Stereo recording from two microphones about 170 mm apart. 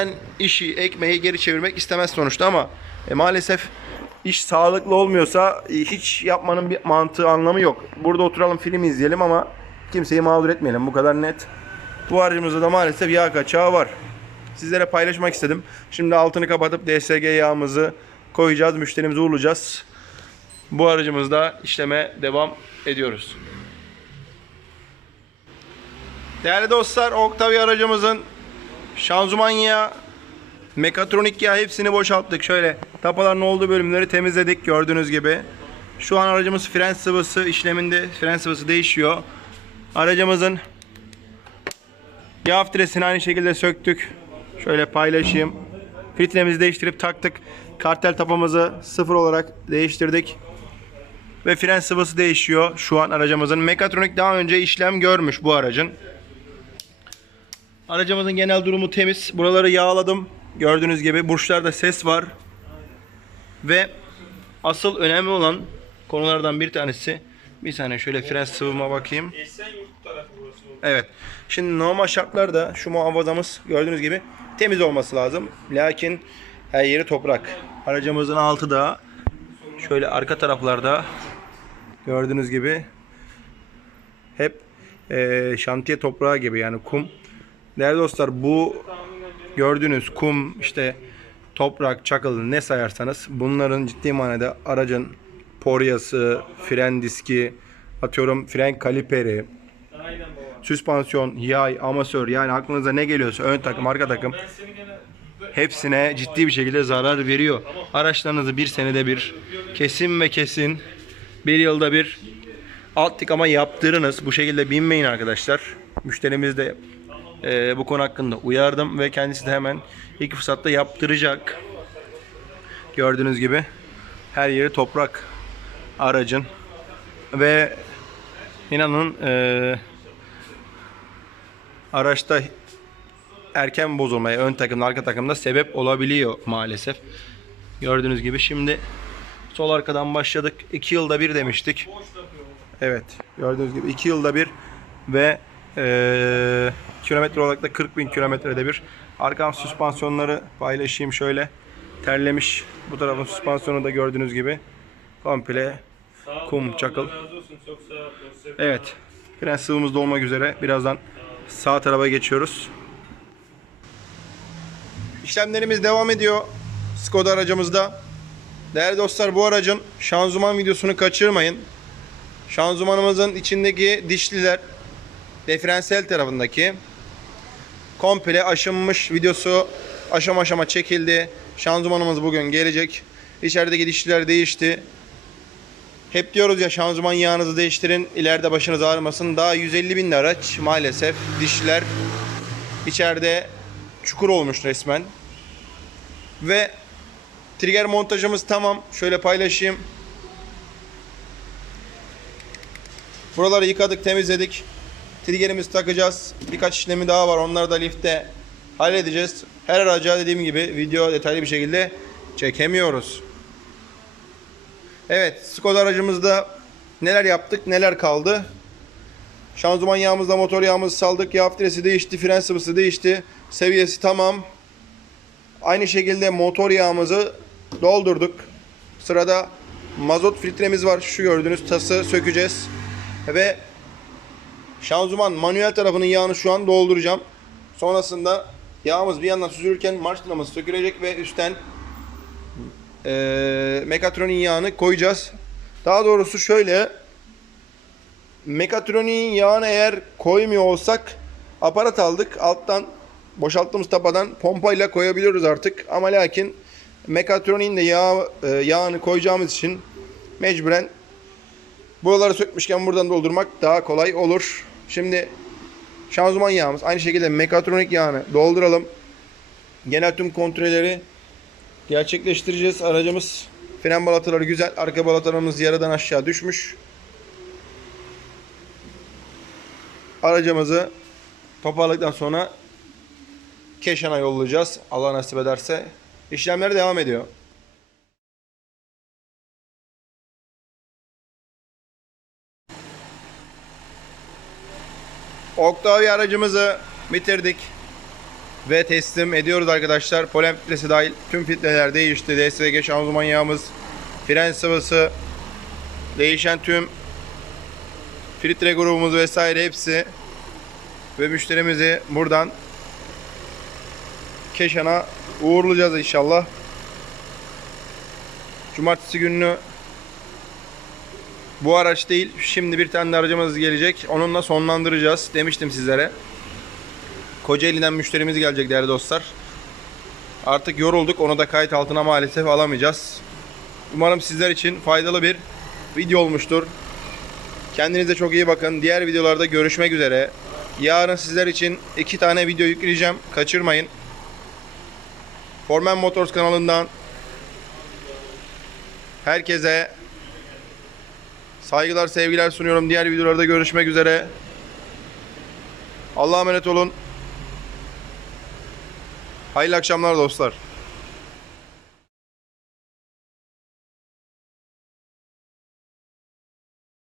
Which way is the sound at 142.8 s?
5° left (ahead or behind).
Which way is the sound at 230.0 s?
Centre (ahead or behind).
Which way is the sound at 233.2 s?
10° left (ahead or behind).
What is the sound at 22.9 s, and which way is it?
A man's voice, 15° left (ahead or behind).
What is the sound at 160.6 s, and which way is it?
A man's voice, 15° left (ahead or behind).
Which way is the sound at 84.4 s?
5° left (ahead or behind).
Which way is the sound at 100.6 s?
20° left (ahead or behind).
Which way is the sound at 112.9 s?
20° left (ahead or behind).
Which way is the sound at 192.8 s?
5° left (ahead or behind).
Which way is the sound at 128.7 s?
25° left (ahead or behind).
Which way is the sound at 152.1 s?
15° left (ahead or behind).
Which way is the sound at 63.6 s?
20° left (ahead or behind).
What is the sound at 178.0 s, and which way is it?
A man's voice, 10° left (ahead or behind).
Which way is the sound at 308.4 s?
Centre (ahead or behind).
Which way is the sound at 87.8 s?
5° left (ahead or behind).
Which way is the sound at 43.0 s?
10° left (ahead or behind).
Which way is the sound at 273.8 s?
15° left (ahead or behind).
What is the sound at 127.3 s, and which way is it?
A man's voice, 20° left (ahead or behind).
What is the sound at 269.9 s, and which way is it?
Speech, 20° left (ahead or behind).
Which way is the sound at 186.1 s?
5° left (ahead or behind).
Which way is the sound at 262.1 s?
5° left (ahead or behind).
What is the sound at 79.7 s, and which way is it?
A man's voice, centre (ahead or behind).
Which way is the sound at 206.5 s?
Centre (ahead or behind).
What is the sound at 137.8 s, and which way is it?
Speech, 30° left (ahead or behind).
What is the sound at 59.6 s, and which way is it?
A man's voice, 5° left (ahead or behind).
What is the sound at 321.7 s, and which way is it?
A man's voice, 5° left (ahead or behind).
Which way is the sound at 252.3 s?
10° left (ahead or behind).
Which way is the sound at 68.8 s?
20° left (ahead or behind).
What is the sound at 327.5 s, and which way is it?
A man's voice, 10° left (ahead or behind).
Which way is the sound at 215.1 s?
10° left (ahead or behind).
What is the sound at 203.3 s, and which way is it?
A man's voice, centre (ahead or behind).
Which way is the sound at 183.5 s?
10° left (ahead or behind).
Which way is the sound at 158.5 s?
35° left (ahead or behind).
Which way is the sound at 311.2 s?
10° left (ahead or behind).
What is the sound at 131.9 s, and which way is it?
A man's voice, 10° left (ahead or behind).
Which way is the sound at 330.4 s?
5° left (ahead or behind).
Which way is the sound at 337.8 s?
5° left (ahead or behind).